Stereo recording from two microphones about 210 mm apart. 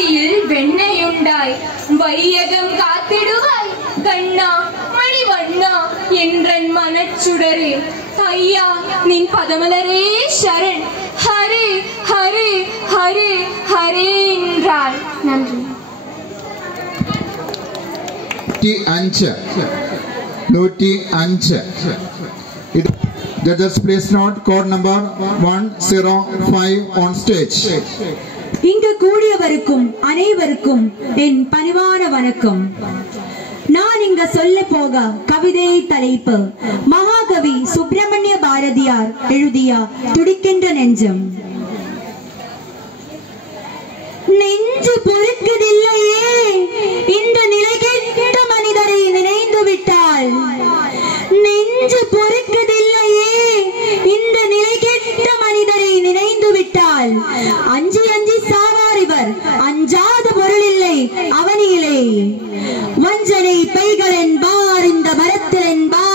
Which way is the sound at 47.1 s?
50° left (ahead or behind).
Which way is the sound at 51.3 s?
50° left (ahead or behind).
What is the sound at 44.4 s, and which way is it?
Child singing, 50° left (ahead or behind).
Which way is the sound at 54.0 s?
55° left (ahead or behind).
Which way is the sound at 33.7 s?
55° left (ahead or behind).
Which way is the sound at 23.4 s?
55° left (ahead or behind).